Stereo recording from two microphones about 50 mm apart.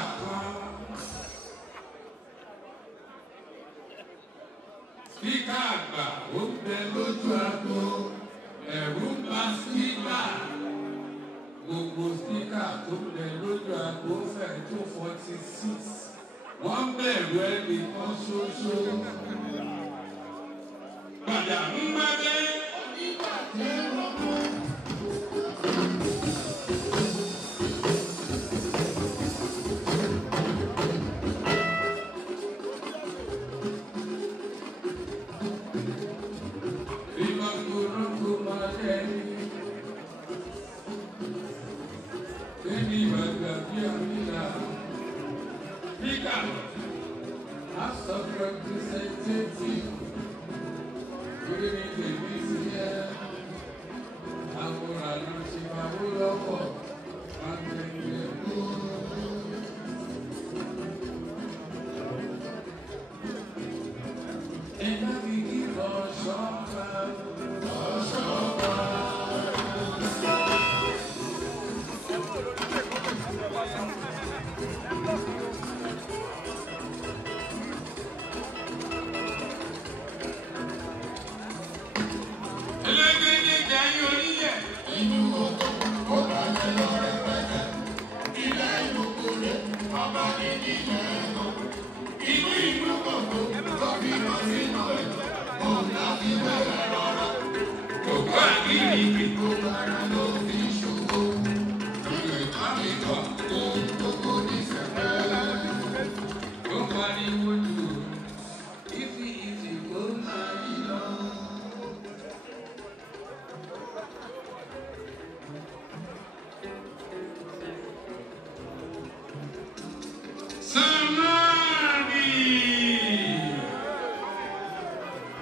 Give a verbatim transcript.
Spíkà àgbà ó bẹ lójú àgbo ẹ̀rù bá spíkà gbogbo spíkà tó bẹ lójú àgbo fẹ̀ tó forty six wọ́n bẹ̀rù ẹnì kan ṣoṣo. Padà ń bá dé oníbàjẹ́ rọ́mọ́. Speaker, House of Representatives, good evening, ladies here. Àwọn àlùsí máa wó lọ́wọ́, máa ń tẹ̀lé ẹ̀kú. Ẹ̀ka mi kí ọ̀ṣọ́ba, ọ̀ṣọ́ba.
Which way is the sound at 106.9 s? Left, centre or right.
Centre.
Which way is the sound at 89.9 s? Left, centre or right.
Right.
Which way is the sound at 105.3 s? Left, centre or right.
Right.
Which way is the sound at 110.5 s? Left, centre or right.
Centre.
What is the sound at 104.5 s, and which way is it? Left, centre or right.
Music, centre.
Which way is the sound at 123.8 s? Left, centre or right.
Right.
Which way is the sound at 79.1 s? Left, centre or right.
Right.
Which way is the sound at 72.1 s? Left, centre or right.
Right.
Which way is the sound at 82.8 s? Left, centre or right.
Right.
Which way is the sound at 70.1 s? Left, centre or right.
Right.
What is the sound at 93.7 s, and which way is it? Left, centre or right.
Music, right.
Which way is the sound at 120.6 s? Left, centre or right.
Centre.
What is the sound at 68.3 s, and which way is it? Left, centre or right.
Music, left.